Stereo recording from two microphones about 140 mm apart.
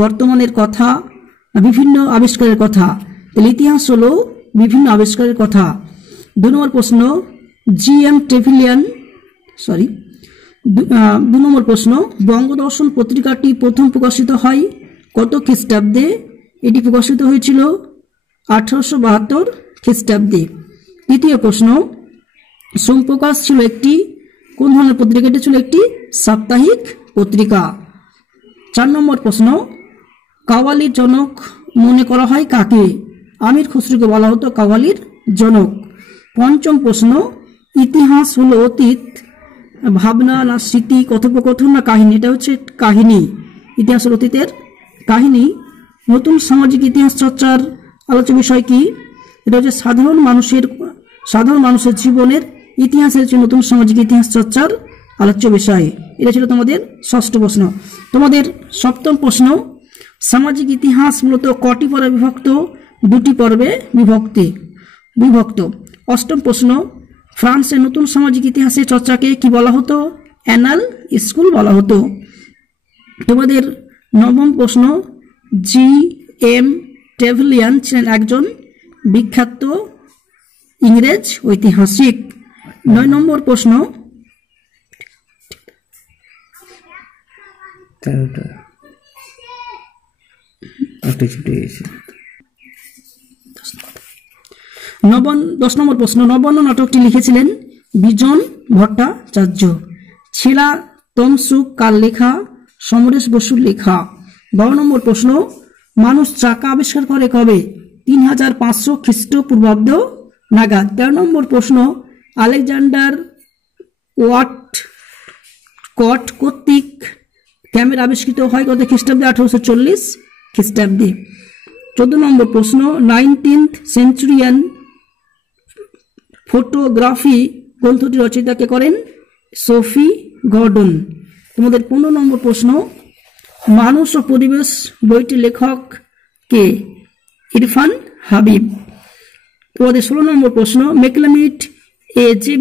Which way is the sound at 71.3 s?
30° right (ahead or behind).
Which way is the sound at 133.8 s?
30° right (ahead or behind).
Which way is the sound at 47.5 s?
35° right (ahead or behind).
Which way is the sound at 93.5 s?
35° right (ahead or behind).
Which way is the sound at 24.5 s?
35° right (ahead or behind).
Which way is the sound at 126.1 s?
40° right (ahead or behind).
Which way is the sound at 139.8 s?
30° right (ahead or behind).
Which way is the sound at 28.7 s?
40° right (ahead or behind).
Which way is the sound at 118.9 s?
40° right (ahead or behind).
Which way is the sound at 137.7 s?
30° right (ahead or behind).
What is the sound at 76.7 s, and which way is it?
Speech, 35° right (ahead or behind).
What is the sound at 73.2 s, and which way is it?
Speech, 35° right (ahead or behind).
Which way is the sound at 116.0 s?
40° right (ahead or behind).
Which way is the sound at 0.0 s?
30° right (ahead or behind).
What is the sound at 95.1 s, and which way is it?
A man's voice, 35° right (ahead or behind).